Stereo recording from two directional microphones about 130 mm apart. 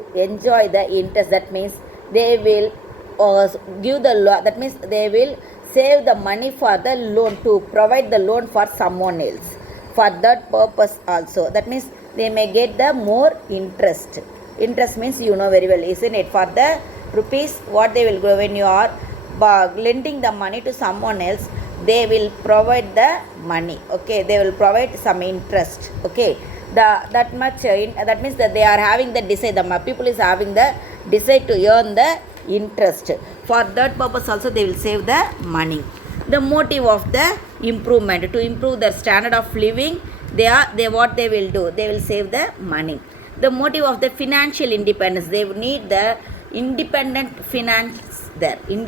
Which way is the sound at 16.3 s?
15° right (ahead or behind).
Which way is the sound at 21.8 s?
10° left (ahead or behind).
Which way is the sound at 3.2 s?
10° right (ahead or behind).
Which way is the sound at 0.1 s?
15° right (ahead or behind).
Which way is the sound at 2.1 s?
15° left (ahead or behind).